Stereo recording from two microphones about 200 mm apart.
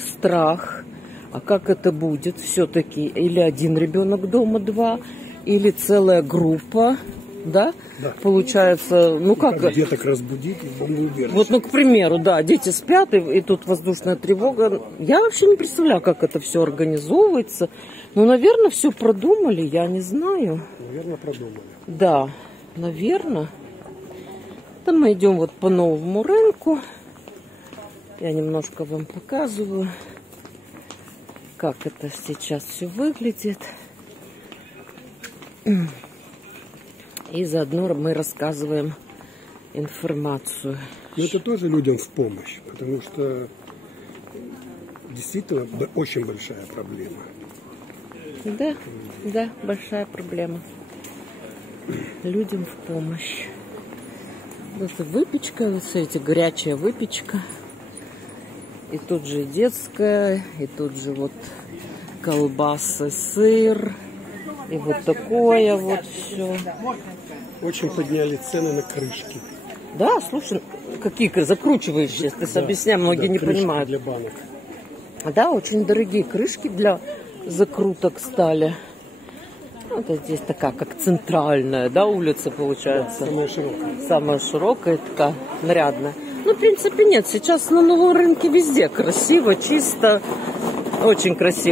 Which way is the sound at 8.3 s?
15° left (ahead or behind).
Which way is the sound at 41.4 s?
60° left (ahead or behind).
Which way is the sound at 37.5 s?
10° left (ahead or behind).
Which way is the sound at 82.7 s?
10° left (ahead or behind).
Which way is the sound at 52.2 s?
10° left (ahead or behind).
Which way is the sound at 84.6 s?
Centre (ahead or behind).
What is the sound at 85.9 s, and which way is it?
Speech, 15° left (ahead or behind).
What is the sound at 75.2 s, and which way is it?
Speech, 10° left (ahead or behind).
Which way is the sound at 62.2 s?
30° left (ahead or behind).